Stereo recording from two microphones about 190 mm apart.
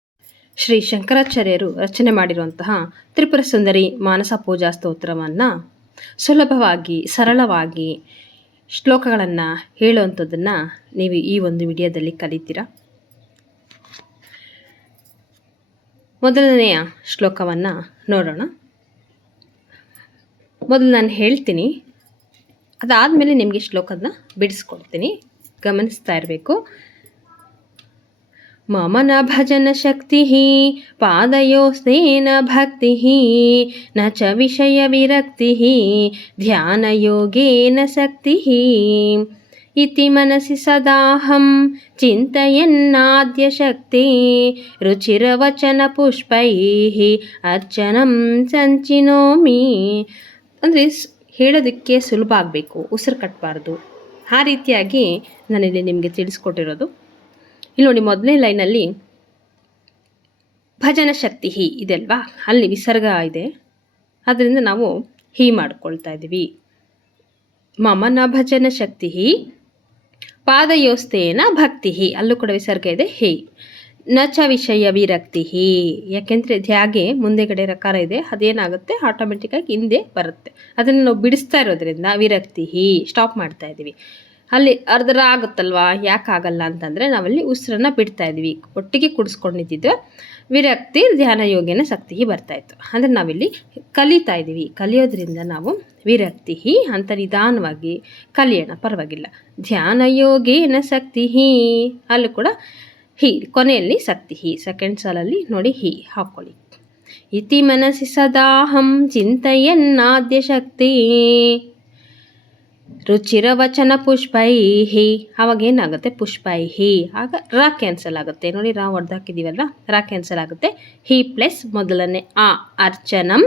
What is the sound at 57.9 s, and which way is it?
Speech, 20° right (ahead or behind).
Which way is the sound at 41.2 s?
25° right (ahead or behind).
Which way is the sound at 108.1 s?
25° right (ahead or behind).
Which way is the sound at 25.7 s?
30° right (ahead or behind).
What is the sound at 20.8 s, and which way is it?
Speech, 35° right (ahead or behind).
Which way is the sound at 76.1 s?
30° right (ahead or behind).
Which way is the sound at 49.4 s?
25° right (ahead or behind).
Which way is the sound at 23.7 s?
40° right (ahead or behind).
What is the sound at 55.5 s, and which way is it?
Speech, 30° right (ahead or behind).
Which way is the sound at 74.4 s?
25° right (ahead or behind).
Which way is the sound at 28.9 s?
25° right (ahead or behind).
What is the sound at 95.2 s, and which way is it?
A woman's voice, 35° right (ahead or behind).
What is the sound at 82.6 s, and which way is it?
A woman's voice, 35° right (ahead or behind).